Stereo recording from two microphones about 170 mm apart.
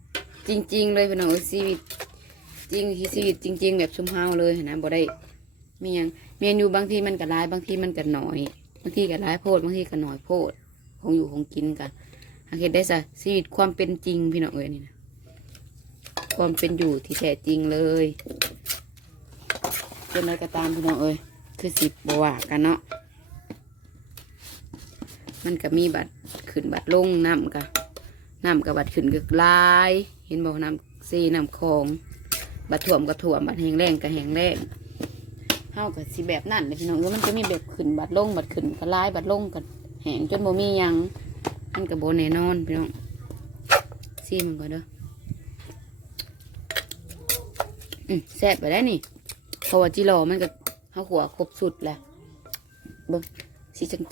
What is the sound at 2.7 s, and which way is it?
Speech, 60° right (ahead or behind).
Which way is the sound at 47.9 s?
50° right (ahead or behind).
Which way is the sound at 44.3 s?
55° right (ahead or behind).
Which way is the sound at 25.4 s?
65° right (ahead or behind).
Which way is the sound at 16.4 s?
60° right (ahead or behind).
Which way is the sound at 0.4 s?
65° right (ahead or behind).